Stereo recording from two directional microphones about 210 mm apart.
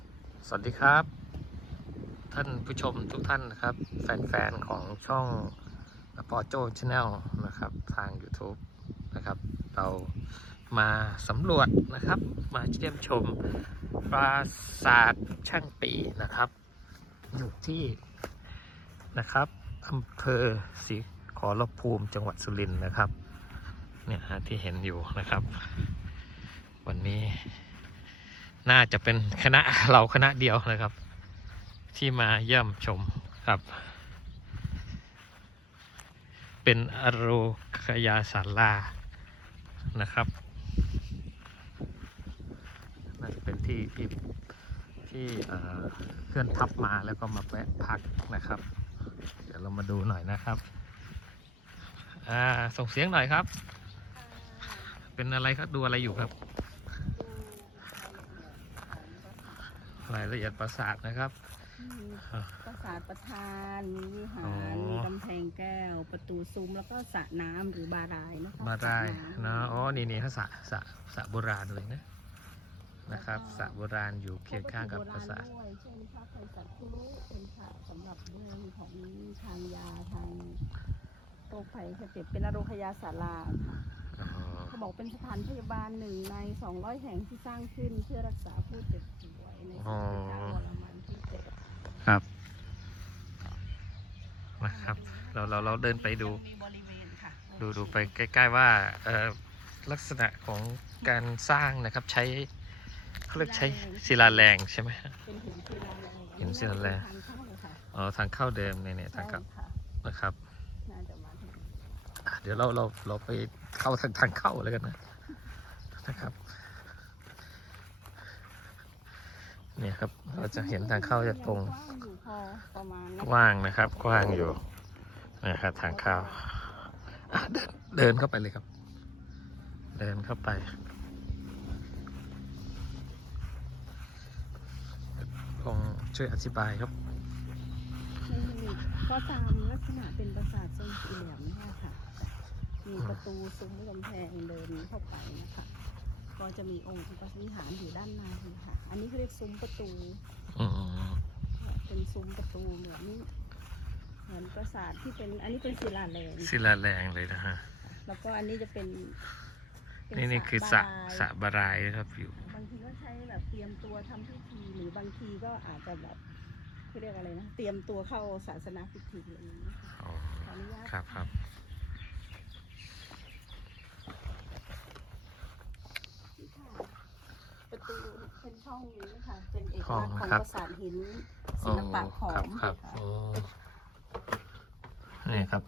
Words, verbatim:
สวัสดีครับท่านผู้ชมทุกท่านนะครับแฟนๆของช่องปอโจ้ชาแนลนะครับทาง YouTube นะครับเรามาสำรวจนะครับมาเยี่ยมชมปราสาทช่างปีนะครับอยู่ที่นะครับอำเภอศรีขอรภูมิจังหวัดสุรินทร์นะครับเนี่ยที่เห็นอยู่นะครับวันนี้น่าจะเป็นคณะเราคณะเดียวนะครับที่มาเยี่ยมชมครับเป็นอโรคยาศาลานะครับน่าจะเป็นที่ที่ที่เคลื่อนทัพมาแล้วก็มาแวะพักนะครับเดี๋ยวเรามาดูหน่อยนะครับอ่าส่งเสียงหน่อยครับเป็นอะไรครับดูอะไรอยู่ครับรายละเอียดปราสาทนะครับปราสาทประธานมีวิหารมีกำแพงแก้วประตูซุ้มแล้วก็สระน้ำหรือบารายนะคะบารายนะอ๋อนี่นี่เขาสระสระสระโบราณเลยนะนะครับสระโบราณอยู่เคียงข้างกับปราสาทเช่นพระไตรสัตว์เป็นพระสำหรับเรื่องของทางยาทางโรคภัยไข้เจ็บเป็นอโรคยาศาลาค่ะเขาบอกเป็นสถานพยาบาลหนึ่งในสองร้อยแห่งที่สร้างขึ้นเพื่อรักษาผู้เจ็บป่วยในสถานการณ์วรมันที่เจ็บครับนะครับเราเราเราเดินไปดูดูดูไปใกล้ๆว่าลักษณะของการสร้างนะครับใช้เขาเรียกใช้ศิลาแรงใช่ไหมเป็นหินศิลาแรงอ๋อทางเข้าเดิมเนี่ยเนี่ยทางเข้านะครับเดี๋ยวเราเราเราไปเข้าทางทางเข้าเลยกันนะนะครับเนี่ยครับเราจะเห็นทางเข้าจะตรงกว้างนะครับกว้างอยู่นะครับทางเข้าเดินเดินเข้าไปเลยครับเดินเข้าไปลองช่วยอธิบายครับก็ตามลักษณะเป็นปราสาททรงสี่เหลี่ยมนี่ค่ะมีประตูซุ้มกำแพงเดินเข้าไปนะคะก็จะมีองค์พระวิหารอยู่ด้านในค่ะอันนี้เขาเรียกซุ้มประตูเป็นซุ้มประตูเหมือนเหมือนปราสาทที่เป็นอันนี้เป็นศิลาแรงศิลาแรงเลยนะฮะแล้วก็อันนี้จะเป็นนี่นี่คือสระสระบารายครับอยู่บางทีก็ใช้แบบเตรียมตัวทำพิธีหรือบางทีก็อาจจะแบบเขาเรียกอะไรนะเตรียมตัวเข้าศาสนาพิธีอะไรอย่างนี้ขออนุญาตครับครับประตูเป็นช่องนี้ค่ะเป็นเอกลักษณ์ของปราสาทหินศิลปะขอมครับนี่ครับ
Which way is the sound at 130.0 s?
5° left (ahead or behind).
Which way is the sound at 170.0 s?
15° left (ahead or behind).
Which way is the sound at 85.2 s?
5° right (ahead or behind).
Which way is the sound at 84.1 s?
10° left (ahead or behind).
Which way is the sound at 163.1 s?
55° left (ahead or behind).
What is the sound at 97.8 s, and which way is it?
Speech, 5° left (ahead or behind).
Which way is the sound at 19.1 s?
10° left (ahead or behind).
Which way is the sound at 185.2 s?
10° left (ahead or behind).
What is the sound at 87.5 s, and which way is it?
Speech, 20° right (ahead or behind).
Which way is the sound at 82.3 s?
Centre (ahead or behind).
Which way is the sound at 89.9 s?
Centre (ahead or behind).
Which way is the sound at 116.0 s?
Centre (ahead or behind).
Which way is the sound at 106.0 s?
15° left (ahead or behind).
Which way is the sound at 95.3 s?
5° left (ahead or behind).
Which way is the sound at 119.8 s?
5° left (ahead or behind).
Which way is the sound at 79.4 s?
45° right (ahead or behind).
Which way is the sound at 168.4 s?
25° left (ahead or behind).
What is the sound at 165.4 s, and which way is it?
Speech, 40° left (ahead or behind).